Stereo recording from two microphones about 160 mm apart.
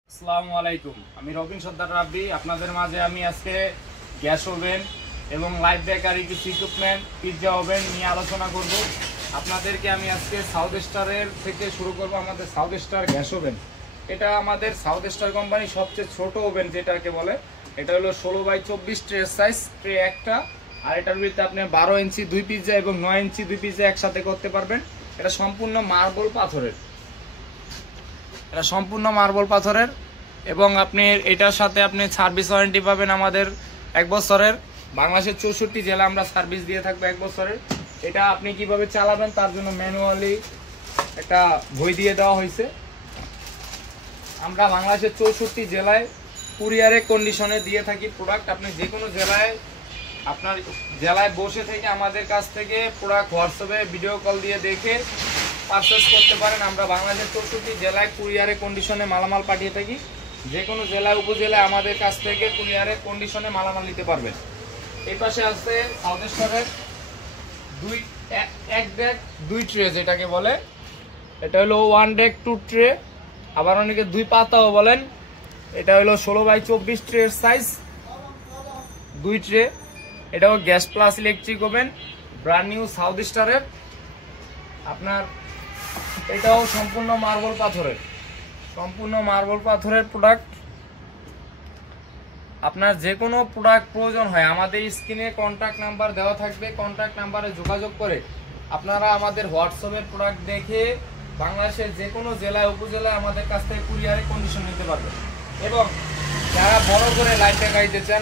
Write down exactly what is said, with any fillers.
আসসালামু আলাইকুম, আমি রবিন সর্দার রাব্বি। আপনাদের মাঝে আমি আজকে গ্যাস ওভেন এবং লাইভ বেকারি কিছু ইকুইপমেন্ট, পিৎজা ওভেন নিয়ে আলোচনা করব। আপনাদেরকে আমি আজকে সাউথ স্টারের থেকে শুরু করব। আমাদের সাউথ স্টার গ্যাস ওভেন, এটা আমাদের সাউথ স্টার কোম্পানির সবচেয়ে ছোট ওভেন যেটাকে বলে। এটা হলো ষোলো বাই চব্বিশ ট্রে সাইজ, ট্রে একটা। আর এটার ভিতরে আপনি বারো ইঞ্চি দুই পিৎজা এবং নয় ইঞ্চি দুই পিৎজা একসাথে করতে পারবেন। এটা সম্পূর্ণ মার্বল পাথরের, এটা সম্পূর্ণ মার্বল পাথরের এবং আপনি এটার সাথে আপনি সার্ভিস ওয়ারেন্টি পাবেন আমাদের এক বছরের। বাংলাদেশের চৌষট্টি জেলা আমরা সার্ভিস দিয়ে থাকবো এক বছরের। এটা আপনি কিভাবে চালাবেন তার জন্য ম্যানুয়ালি একটা বই দিয়ে দেওয়া হয়েছে। আমরা বাংলাদেশের চৌষট্টি জেলায় কুরিয়ারে কন্ডিশনে দিয়ে থাকি প্রোডাক্ট। আপনি যে কোনো জেলায় আপনার জেলায় বসে থেকে আমাদের কাছ থেকে প্রোডাক্ট হোয়াটসঅ্যাপে ভিডিও কল দিয়ে দেখে পারচেস করতে পারেন। আমরা বাংলাদেশের চৌষট্টি জেলায় কুরিয়ারে কন্ডিশনে মালামাল পাঠিয়ে থাকি। যে কোনো জেলায় উপজেলায় আমাদের কাছ থেকে কুরিয়ারে কন্ডিশনে মালামাল নিতে পারবেন। এই পাশে আছে সাউথ স্টারের দুই এক ডেক দুই ট্রে যেটাকে বলে। এটা হলো ওয়ান ডেক টু ট্রে, আবার অনেকে দুই পাতাও বলেন। এটা হলো ষোলো বাই চব্বিশ ট্রের সাইজ, দুই ট্রে। এটাও gas plus electric oven, brand new south স্টারের। আপনার এটাও সম্পূর্ণ মার্বল পাথরের, সম্পূর্ণ মার্বল পাথরের প্রোডাক্ট। আপনার যে কোনো প্রোডাক্ট প্রয়োজন হয় আমাদের স্ক্রিনে কন্ট্যাক্ট নাম্বার দেওয়া থাকবে। কন্ট্যাক্ট নাম্বারে যোগাযোগ করে আপনারা আমাদের হোয়াটসঅ্যাপের প্রোডাক্ট দেখে বাংলাদেশের যে কোনো জেলায় উপজেলায় আমাদের কাছ থেকে কুরিয়ারে কন্ডিশন নিতে পারবেন। এবং যারা বড় করে লাইভ বেকারিতে চান,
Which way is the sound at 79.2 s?
45° left (ahead or behind).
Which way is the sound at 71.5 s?
45° left (ahead or behind).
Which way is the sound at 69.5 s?
35° left (ahead or behind).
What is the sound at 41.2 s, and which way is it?
Speech, 65° left (ahead or behind).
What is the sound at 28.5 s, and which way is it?
A man's voice, 30° left (ahead or behind).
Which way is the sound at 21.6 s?
60° left (ahead or behind).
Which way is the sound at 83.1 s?
50° left (ahead or behind).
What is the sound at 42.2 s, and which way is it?
Speech, 55° left (ahead or behind).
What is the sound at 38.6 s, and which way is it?
Speech, 55° left (ahead or behind).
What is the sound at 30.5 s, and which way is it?
Speech, 30° left (ahead or behind).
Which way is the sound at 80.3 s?
55° left (ahead or behind).